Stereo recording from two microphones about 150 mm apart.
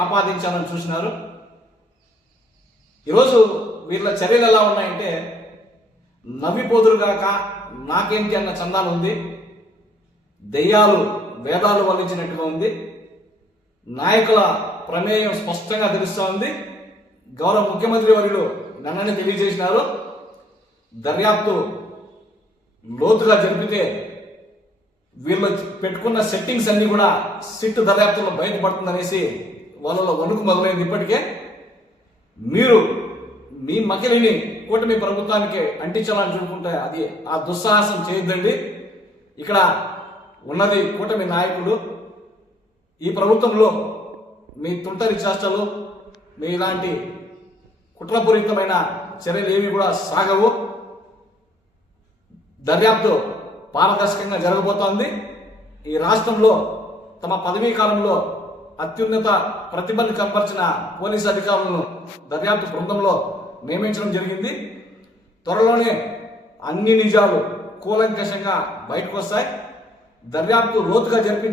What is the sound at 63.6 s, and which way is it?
A man's voice, 25° left (ahead or behind).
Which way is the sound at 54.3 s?
25° left (ahead or behind).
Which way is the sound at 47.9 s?
25° left (ahead or behind).